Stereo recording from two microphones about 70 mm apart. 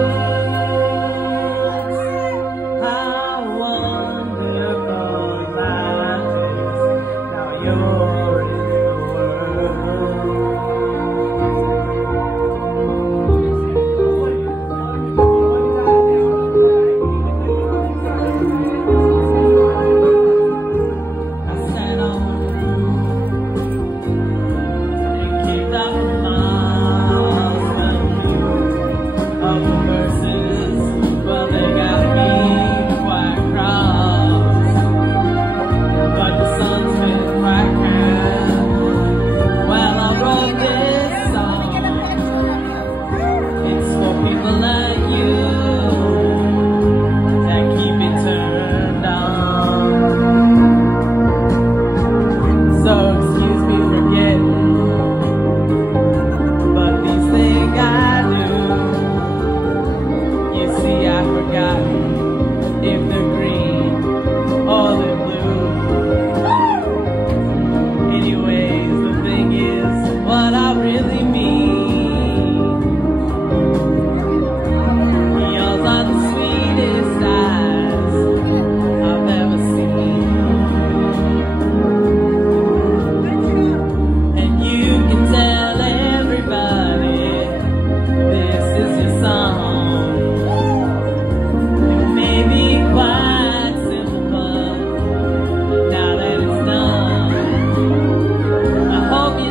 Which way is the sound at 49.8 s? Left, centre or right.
Left.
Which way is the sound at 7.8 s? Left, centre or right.
Left.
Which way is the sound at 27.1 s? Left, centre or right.
Right.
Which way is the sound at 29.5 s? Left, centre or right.
Right.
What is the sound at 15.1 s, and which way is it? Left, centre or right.
Music, left.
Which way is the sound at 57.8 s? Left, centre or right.
Left.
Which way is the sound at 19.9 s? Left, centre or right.
Left.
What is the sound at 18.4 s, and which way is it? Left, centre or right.
Music, left.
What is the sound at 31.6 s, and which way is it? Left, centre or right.
Music, right.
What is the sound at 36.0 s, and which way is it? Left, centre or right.
Music, right.